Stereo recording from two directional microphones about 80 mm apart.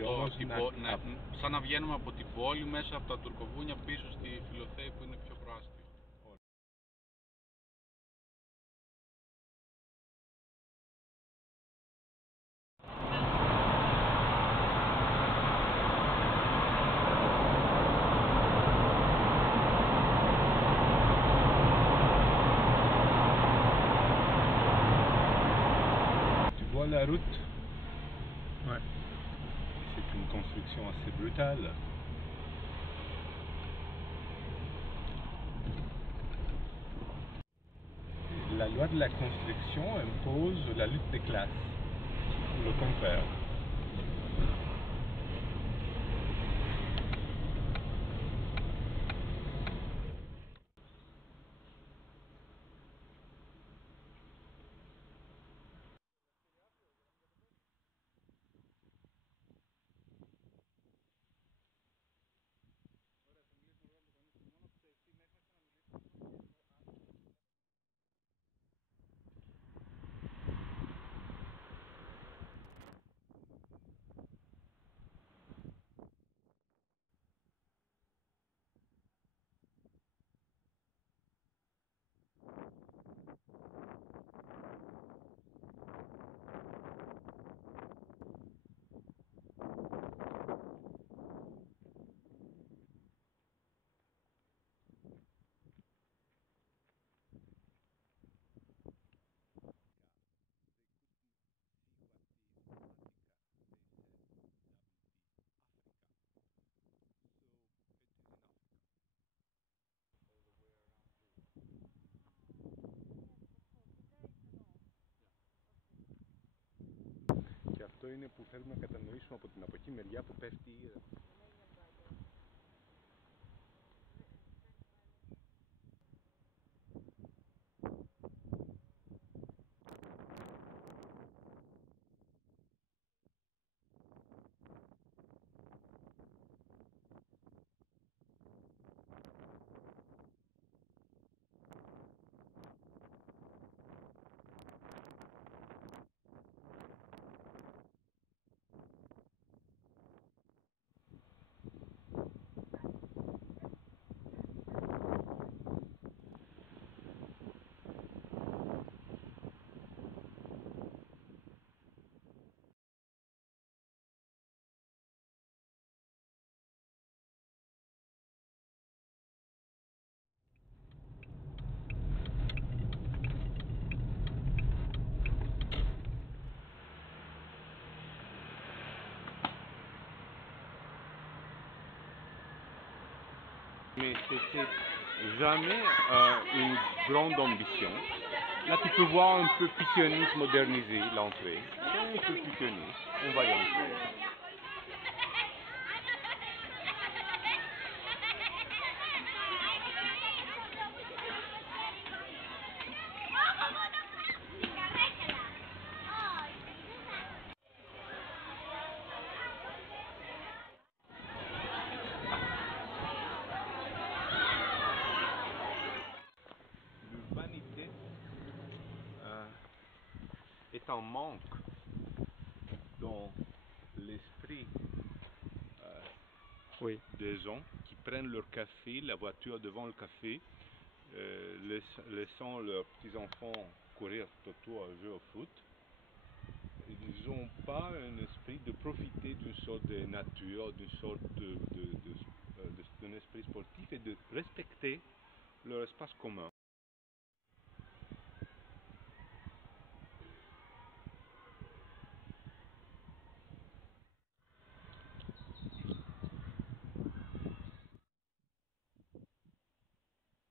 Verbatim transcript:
Το, να... να... Σαν να βγαίνουμε από την πόλη μέσα από τα τουρκοβούνια πίσω στη Φιλοθέη που είναι πιο προάστια. La route, ouais. C'est une construction assez brutale. La loi de la construction impose la lutte des classes, ou le contraire. Και αυτό είναι που θέλουμε να κατανοήσουμε από την από εκεί μεριά που πέφτει η ύρα. Mais c'était jamais euh, une grande ambition. Là, tu peux voir un peu piquioniste modernisé, l'entrée. C'est un peu piquioniste, on va y entrer. Est en manque dans l'esprit euh, oui. des gens qui prennent leur café, la voiture devant le café, euh, laisse, laissant leurs petits-enfants courir autour à jouer au foot. Ils n'ont pas un esprit de profiter d'une sorte de nature, d'une sorte de, de, de, de, d'un esprit sportif et de respecter leur espace commun.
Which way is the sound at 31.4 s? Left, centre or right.
Left.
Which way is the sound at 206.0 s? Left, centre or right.
Right.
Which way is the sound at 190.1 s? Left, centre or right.
Right.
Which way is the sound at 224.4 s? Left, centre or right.
Right.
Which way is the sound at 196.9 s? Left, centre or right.
Centre.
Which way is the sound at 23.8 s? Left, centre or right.
Right.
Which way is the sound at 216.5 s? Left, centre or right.
Centre.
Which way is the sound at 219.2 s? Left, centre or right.
Left.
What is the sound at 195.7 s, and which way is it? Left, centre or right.
Chatter, centre.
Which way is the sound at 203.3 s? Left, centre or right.
Right.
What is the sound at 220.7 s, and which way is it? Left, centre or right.
Speech, left.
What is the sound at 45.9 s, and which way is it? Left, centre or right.
Vehicle, right.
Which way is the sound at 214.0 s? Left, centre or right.
Left.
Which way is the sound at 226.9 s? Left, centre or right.
Right.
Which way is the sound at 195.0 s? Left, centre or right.
Centre.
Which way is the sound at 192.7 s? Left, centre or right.
Centre.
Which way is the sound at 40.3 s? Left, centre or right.
Left.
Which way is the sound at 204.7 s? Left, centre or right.
Right.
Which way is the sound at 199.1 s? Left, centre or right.
Centre.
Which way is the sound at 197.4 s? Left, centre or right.
Centre.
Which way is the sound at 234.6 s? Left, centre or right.
Right.